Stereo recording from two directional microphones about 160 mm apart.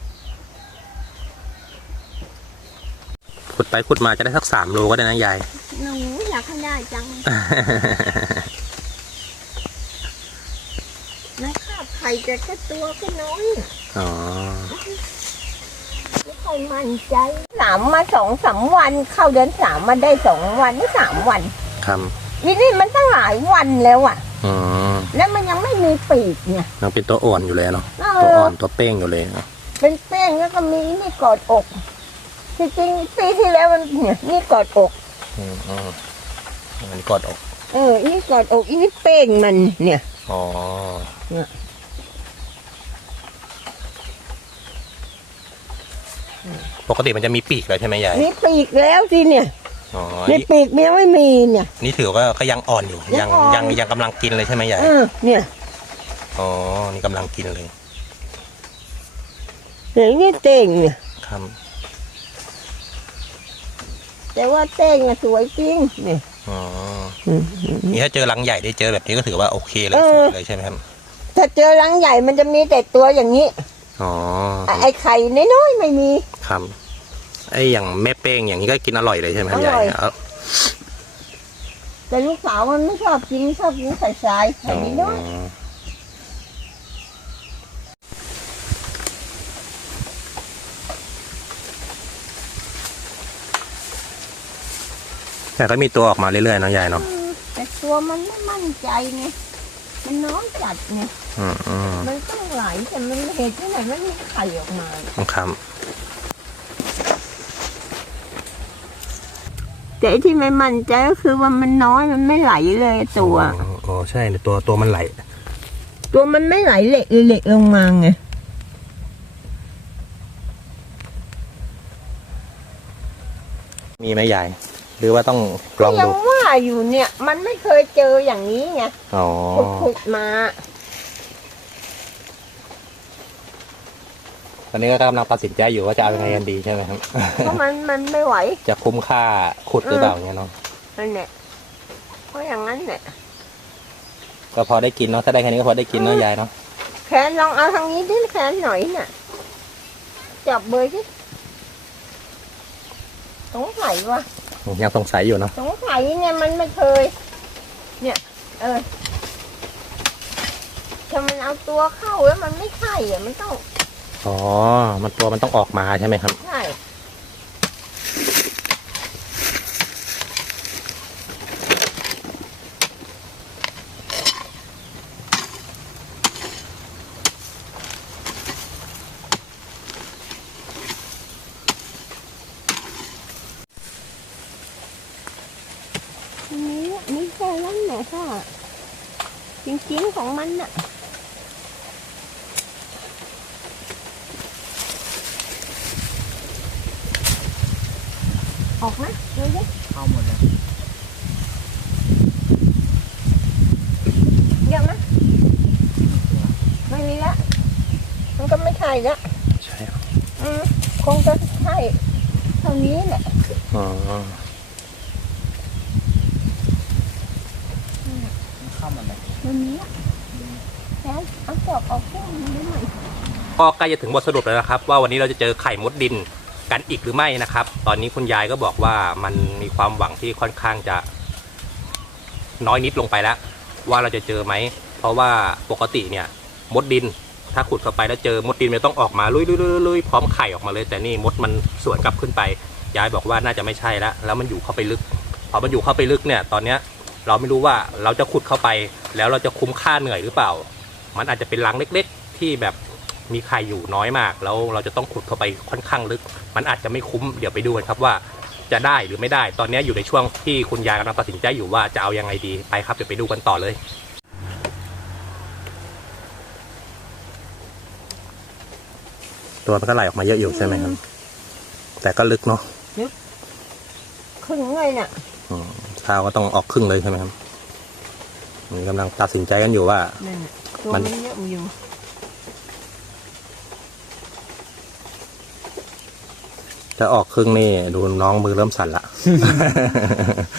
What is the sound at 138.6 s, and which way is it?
Speech, 25° right (ahead or behind).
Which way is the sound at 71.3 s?
35° right (ahead or behind).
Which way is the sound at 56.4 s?
10° left (ahead or behind).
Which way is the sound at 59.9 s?
45° right (ahead or behind).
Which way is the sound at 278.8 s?
25° right (ahead or behind).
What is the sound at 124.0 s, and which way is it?
Speech, 20° right (ahead or behind).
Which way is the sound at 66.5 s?
5° left (ahead or behind).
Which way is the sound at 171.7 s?
90° left.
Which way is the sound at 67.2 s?
50° right (ahead or behind).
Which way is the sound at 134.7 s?
30° right (ahead or behind).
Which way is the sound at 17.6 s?
20° right (ahead or behind).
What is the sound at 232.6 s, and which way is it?
Speech, centre (ahead or behind).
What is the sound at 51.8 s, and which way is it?
Speech, 5° left (ahead or behind).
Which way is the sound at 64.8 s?
60° right (ahead or behind).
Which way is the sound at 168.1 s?
70° left (ahead or behind).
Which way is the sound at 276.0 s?
25° right (ahead or behind).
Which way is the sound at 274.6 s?
10° right (ahead or behind).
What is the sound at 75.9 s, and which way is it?
Speech, 20° right (ahead or behind).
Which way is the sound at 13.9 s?
15° right (ahead or behind).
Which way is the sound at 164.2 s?
15° right (ahead or behind).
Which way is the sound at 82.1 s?
25° right (ahead or behind).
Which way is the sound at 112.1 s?
15° right (ahead or behind).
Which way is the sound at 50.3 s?
45° right (ahead or behind).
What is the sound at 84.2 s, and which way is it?
Speech, 25° right (ahead or behind).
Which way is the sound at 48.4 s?
45° right (ahead or behind).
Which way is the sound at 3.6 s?
20° right (ahead or behind).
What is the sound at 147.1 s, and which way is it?
Speech, 5° right (ahead or behind).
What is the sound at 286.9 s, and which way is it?
Speech, 25° right (ahead or behind).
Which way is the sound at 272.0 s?
15° right (ahead or behind).